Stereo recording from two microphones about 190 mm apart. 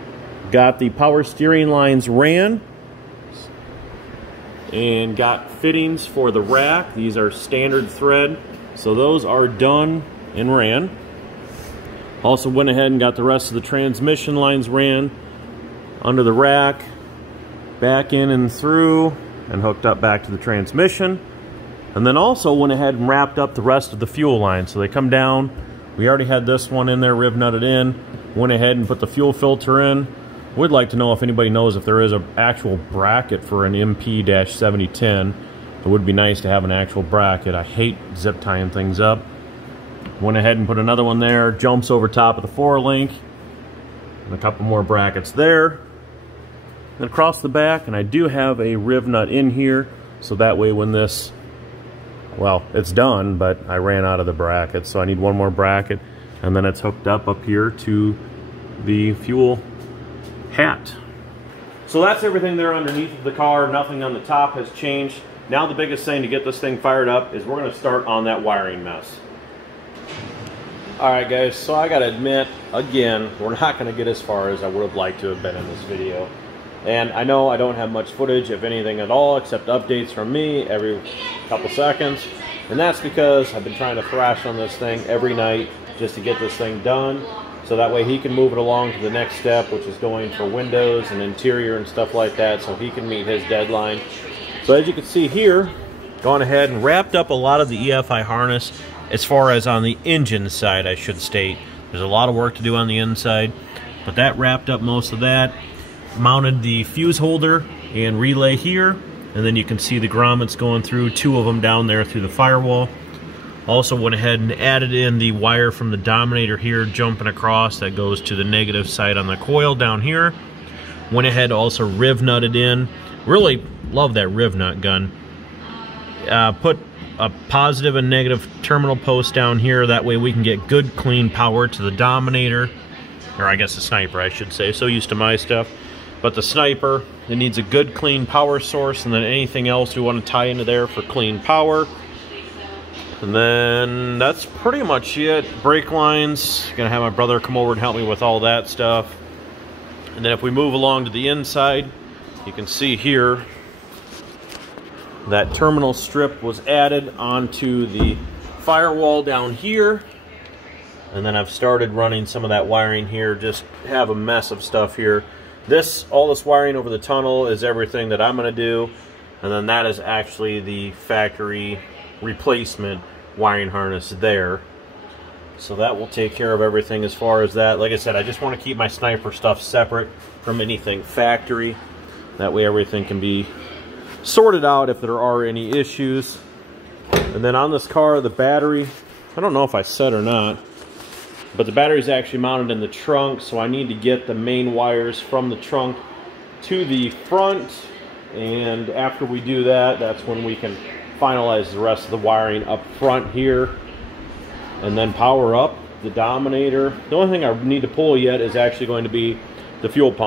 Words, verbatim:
Got the power steering lines ran. And got fittings for the rack. These are standard thread. So those are done and ran. Also went ahead and got the rest of the transmission lines ran under the rack, back in and through, and hooked up back to the transmission. And then also went ahead and wrapped up the rest of the fuel line. So they come down. We already had this one in there, riv nutted in. Went ahead and put the fuel filter in. Would like to know if anybody knows if there is an actual bracket for an M P seventy ten. It would be nice to have an actual bracket. I hate zip tying things up. Went ahead and put another one there. Jumps over top of the four link. And a couple more brackets there. Then across the back, and I do have a riv nut in here. So that way when this, well, it's done, but I ran out of the bracket. So I need one more bracket. And then it's hooked up up here to the fuel hat. So that's everything there underneath the car. Nothing on the top has changed. Now the biggest thing to get this thing fired up is we're going to start on that wiring mess. Alright guys, so I gotta admit, again, we're not going to get as far as I would have liked to have been in this video. And I know I don't have much footage, if anything at all, except updates from me every couple seconds. And that's because I've been trying to thrash on this thing every night just to get this thing done. So that way he can move it along to the next step, which is going for windows and interior and stuff like that, so he can meet his deadline. So as you can see here, gone ahead and wrapped up a lot of the E F I harness as far as on the engine side, I should state. There's a lot of work to do on the inside, but that wrapped up most of that. Mounted the fuse holder and relay here, and then you can see the grommets going through, two of them down there through the firewall. Also went ahead and added in the wire from the Dominator here, jumping across, that goes to the negative side on the coil down here. Went ahead also riv nutted in. Really love that riv nut gun. Uh, put a positive and negative terminal post down here, that way we can get good clean power to the Dominator, or I guess the Sniper I should say, so used to my stuff. But the Sniper, it needs a good clean power source, and then anything else we want to tie into there for clean power. And then that's pretty much it. Brake lines, gonna have my brother come over and help me with all that stuff. And then if we move along to the inside, you can see here that terminal strip was added onto the firewall down here. And then I've started running some of that wiring here, just have a mess of stuff here. This, all this wiring over the tunnel is everything that I'm gonna do. And then that is actually the factory replacement wiring harness there. So that will take care of everything as far as that. Like I said, I just want to keep my Sniper stuff separate from anything factory. That way everything can be sorted out if there are any issues. And then on this car, the battery, I don't know if I said or not, but the battery is actually mounted in the trunk, so I need to get the main wires from the trunk to the front. And after we do that, that's when we can finalize the rest of the wiring up front here, and then power up the Dominator. The only thing I need to pull yet is actually going to be the fuel pump.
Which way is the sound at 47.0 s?
10° right (ahead or behind).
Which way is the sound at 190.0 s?
25° right (ahead or behind).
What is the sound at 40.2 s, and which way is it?
Speech, 25° right (ahead or behind).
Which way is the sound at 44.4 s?
25° right (ahead or behind).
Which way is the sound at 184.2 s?
5° left (ahead or behind).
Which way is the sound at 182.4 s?
25° right (ahead or behind).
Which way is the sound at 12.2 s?
30° right (ahead or behind).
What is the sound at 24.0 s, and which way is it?
Speech, centre (ahead or behind).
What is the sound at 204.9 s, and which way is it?
Speech, centre (ahead or behind).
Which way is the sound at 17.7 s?
25° right (ahead or behind).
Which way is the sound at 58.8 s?
60° right (ahead or behind).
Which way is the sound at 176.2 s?
25° right (ahead or behind).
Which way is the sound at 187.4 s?
15° right (ahead or behind).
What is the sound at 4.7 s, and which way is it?
Speech, 40° right (ahead or behind).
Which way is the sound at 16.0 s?
25° right (ahead or behind).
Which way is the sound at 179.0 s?
15° right (ahead or behind).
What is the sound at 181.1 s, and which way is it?
Speech, 10° right (ahead or behind).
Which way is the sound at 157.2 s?
25° right (ahead or behind).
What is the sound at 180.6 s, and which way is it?
Speech, 35° right (ahead or behind).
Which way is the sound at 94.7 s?
25° right (ahead or behind).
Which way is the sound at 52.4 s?
20° right (ahead or behind).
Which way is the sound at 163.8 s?
15° right (ahead or behind).